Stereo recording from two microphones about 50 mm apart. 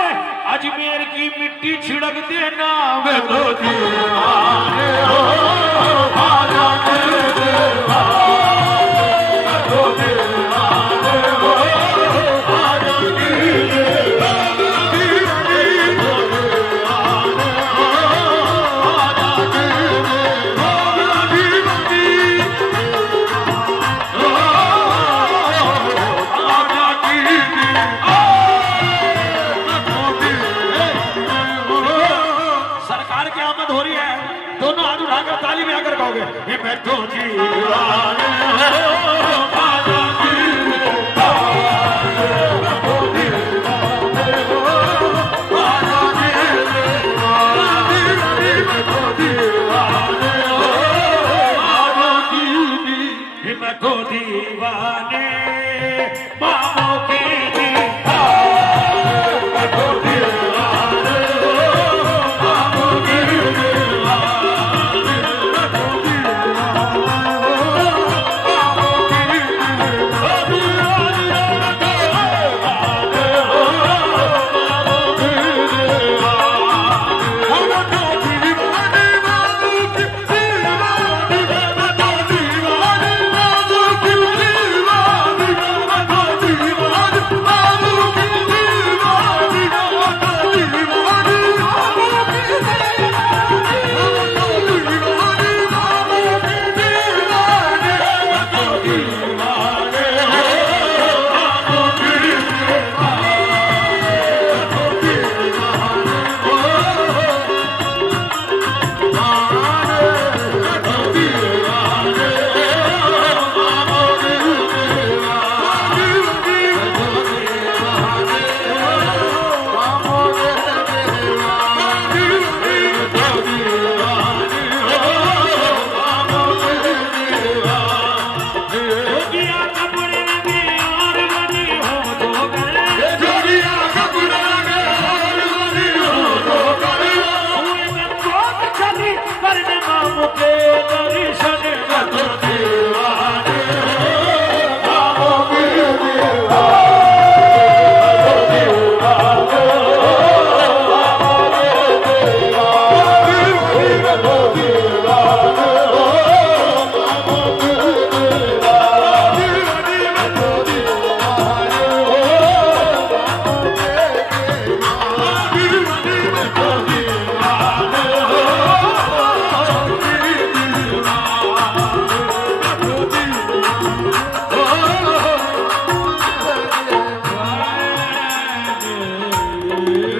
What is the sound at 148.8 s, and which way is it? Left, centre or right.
Music, left.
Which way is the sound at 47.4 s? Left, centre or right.
Left.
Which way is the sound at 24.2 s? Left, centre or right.
Centre.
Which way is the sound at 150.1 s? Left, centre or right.
Centre.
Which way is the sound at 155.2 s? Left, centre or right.
Centre.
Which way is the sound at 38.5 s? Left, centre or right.
Left.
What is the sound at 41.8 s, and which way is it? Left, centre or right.
Music, left.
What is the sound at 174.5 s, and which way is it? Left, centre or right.
Music, left.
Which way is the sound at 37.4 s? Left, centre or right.
Centre.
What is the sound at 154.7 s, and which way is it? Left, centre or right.
Music, centre.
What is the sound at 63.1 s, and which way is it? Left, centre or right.
Music, centre.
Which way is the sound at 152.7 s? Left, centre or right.
Centre.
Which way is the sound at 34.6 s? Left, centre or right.
Centre.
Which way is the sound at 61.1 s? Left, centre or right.
Left.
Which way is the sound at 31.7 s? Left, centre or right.
Centre.